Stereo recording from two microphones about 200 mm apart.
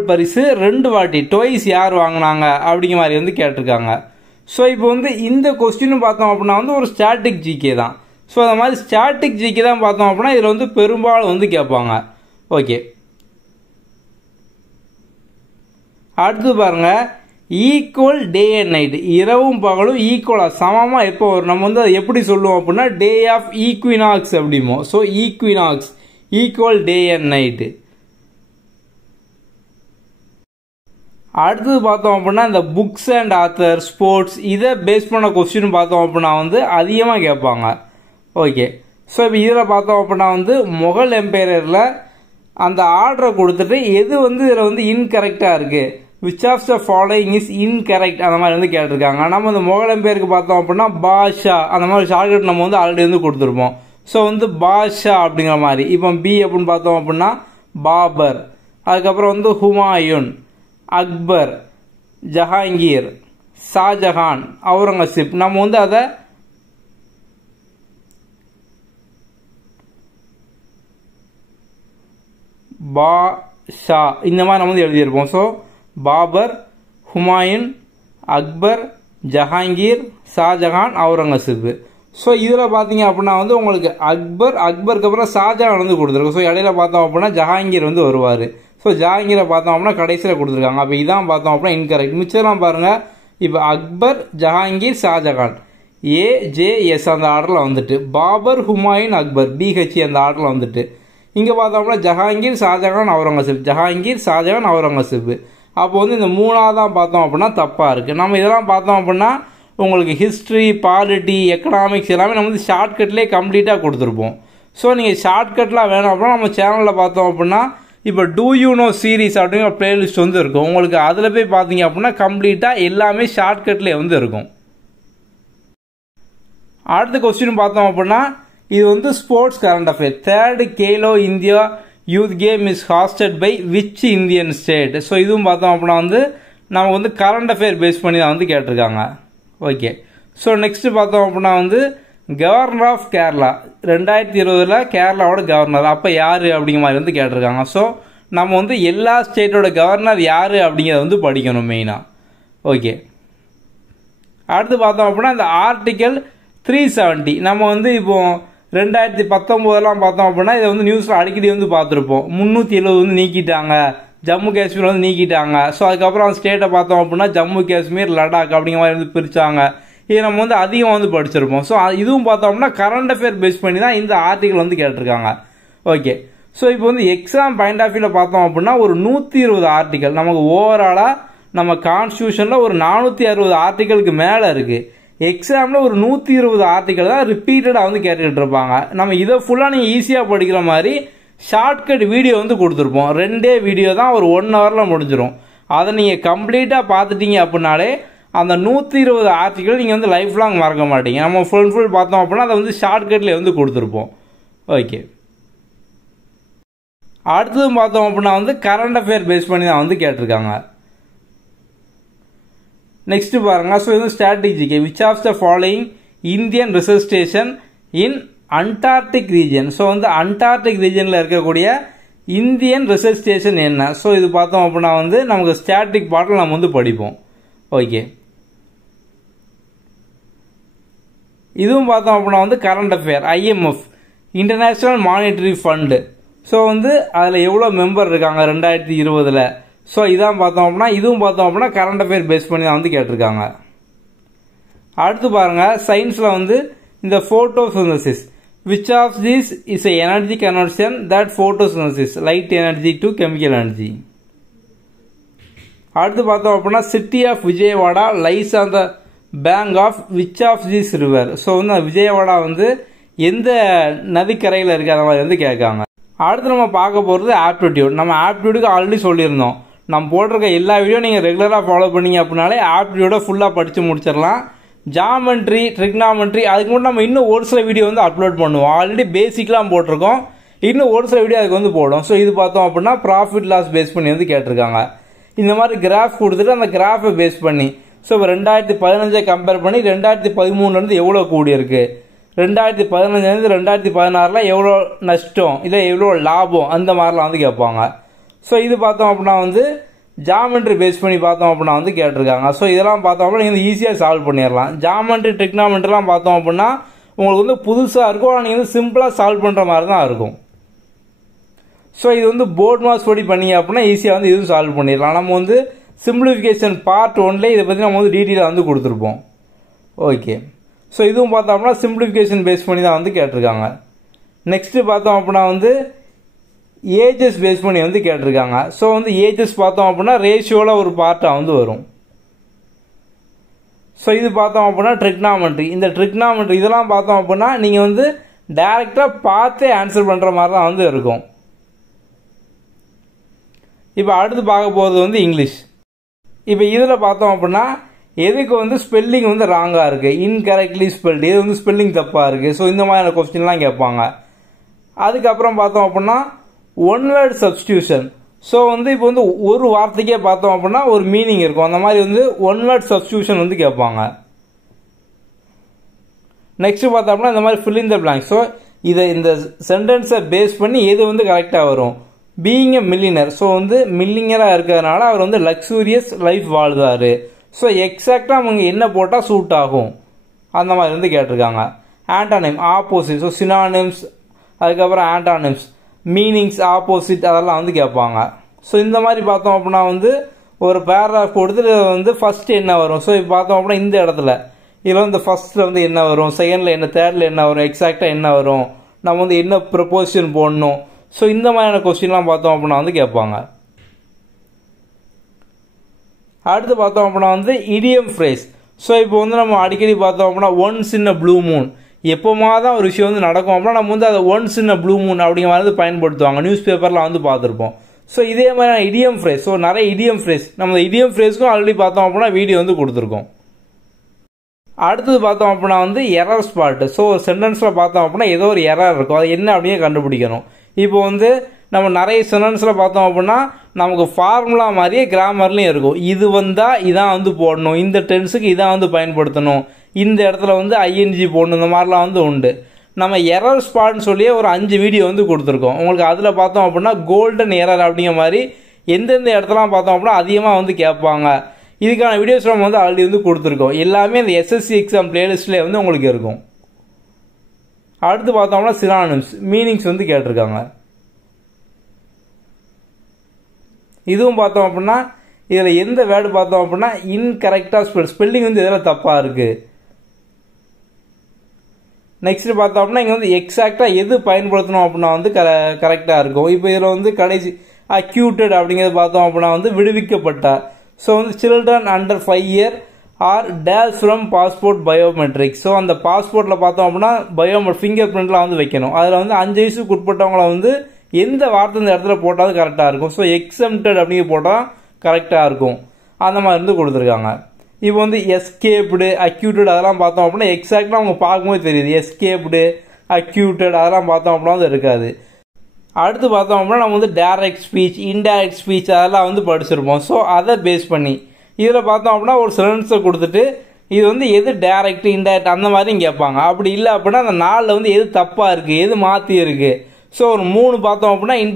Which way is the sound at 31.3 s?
5° right (ahead or behind).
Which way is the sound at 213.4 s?
10° right (ahead or behind).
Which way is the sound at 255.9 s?
10° right (ahead or behind).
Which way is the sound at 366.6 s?
5° right (ahead or behind).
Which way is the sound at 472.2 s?
10° right (ahead or behind).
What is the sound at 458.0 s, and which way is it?
Speech, 10° right (ahead or behind).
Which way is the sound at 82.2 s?
20° right (ahead or behind).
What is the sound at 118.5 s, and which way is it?
Speech, centre (ahead or behind).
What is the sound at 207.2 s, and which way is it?
Speech, 5° right (ahead or behind).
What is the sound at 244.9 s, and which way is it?
Speech, 10° right (ahead or behind).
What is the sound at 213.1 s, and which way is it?
Speech, 10° right (ahead or behind).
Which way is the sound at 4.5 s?
5° right (ahead or behind).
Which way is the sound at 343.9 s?
5° right (ahead or behind).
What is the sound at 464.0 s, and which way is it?
Speech, 10° right (ahead or behind).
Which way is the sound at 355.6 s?
10° right (ahead or behind).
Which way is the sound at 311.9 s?
10° right (ahead or behind).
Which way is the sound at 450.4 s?
Centre (ahead or behind).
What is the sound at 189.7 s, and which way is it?
Speech, 5° right (ahead or behind).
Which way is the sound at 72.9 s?
10° right (ahead or behind).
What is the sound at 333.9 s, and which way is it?
Speech, 10° right (ahead or behind).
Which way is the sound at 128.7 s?
20° right (ahead or behind).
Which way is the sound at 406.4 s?
10° right (ahead or behind).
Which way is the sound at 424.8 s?
5° right (ahead or behind).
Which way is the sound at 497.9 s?
10° right (ahead or behind).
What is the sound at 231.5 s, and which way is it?
Speech, 10° right (ahead or behind).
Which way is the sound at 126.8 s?
5° right (ahead or behind).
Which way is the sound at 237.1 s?
10° right (ahead or behind).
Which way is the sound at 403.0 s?
5° right (ahead or behind).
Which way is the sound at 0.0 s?
5° right (ahead or behind).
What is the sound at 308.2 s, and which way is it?
A man's voice, 10° left (ahead or behind).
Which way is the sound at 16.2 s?
5° right (ahead or behind).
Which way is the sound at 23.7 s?
5° right (ahead or behind).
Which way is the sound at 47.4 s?
10° right (ahead or behind).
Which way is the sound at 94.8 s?
15° right (ahead or behind).